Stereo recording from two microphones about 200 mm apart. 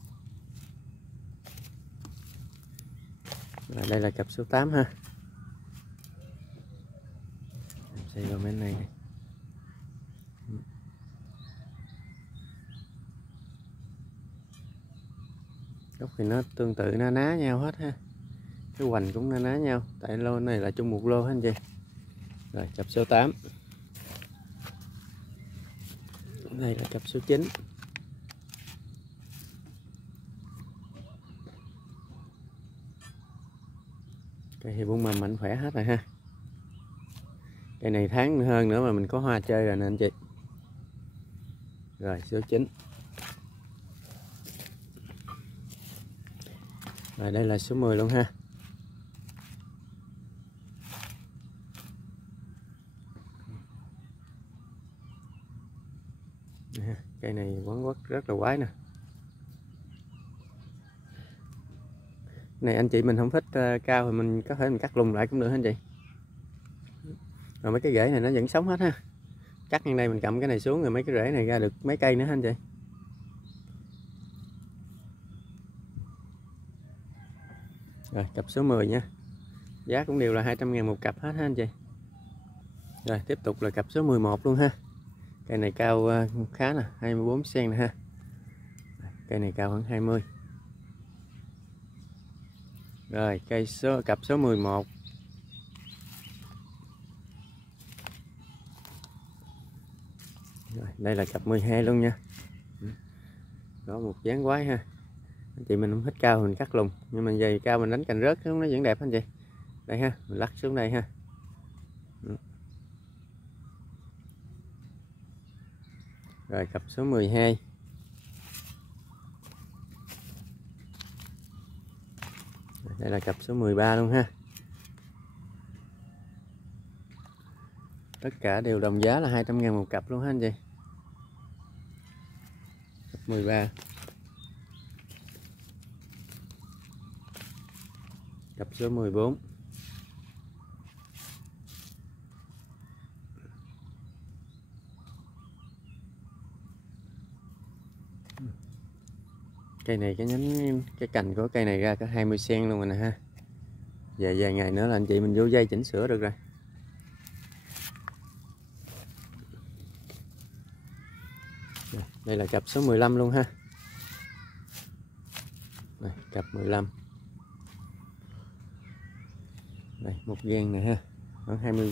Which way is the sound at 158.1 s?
25° left (ahead or behind).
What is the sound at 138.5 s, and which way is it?
Speech, 10° left (ahead or behind).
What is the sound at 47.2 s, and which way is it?
Speech, 25° left (ahead or behind).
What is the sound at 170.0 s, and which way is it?
Speech, 20° left (ahead or behind).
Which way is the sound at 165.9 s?
20° left (ahead or behind).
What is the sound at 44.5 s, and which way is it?
Biting, 40° left (ahead or behind).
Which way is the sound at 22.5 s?
25° left (ahead or behind).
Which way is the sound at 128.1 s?
5° left (ahead or behind).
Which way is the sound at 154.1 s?
15° left (ahead or behind).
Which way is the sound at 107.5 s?
10° left (ahead or behind).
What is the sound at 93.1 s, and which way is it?
Speech, 5° left (ahead or behind).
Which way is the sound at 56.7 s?
5° left (ahead or behind).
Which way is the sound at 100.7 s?
10° left (ahead or behind).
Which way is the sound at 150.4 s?
Centre (ahead or behind).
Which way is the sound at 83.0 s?
Centre (ahead or behind).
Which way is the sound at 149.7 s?
10° left (ahead or behind).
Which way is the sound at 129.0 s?
20° left (ahead or behind).